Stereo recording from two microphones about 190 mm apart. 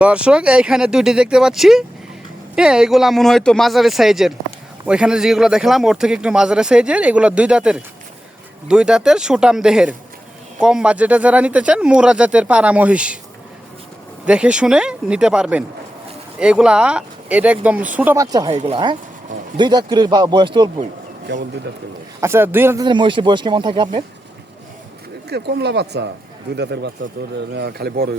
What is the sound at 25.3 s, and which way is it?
Speech, 55° right (ahead or behind).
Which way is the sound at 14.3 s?
5° right (ahead or behind).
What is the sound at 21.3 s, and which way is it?
A man's voice, 70° right (ahead or behind).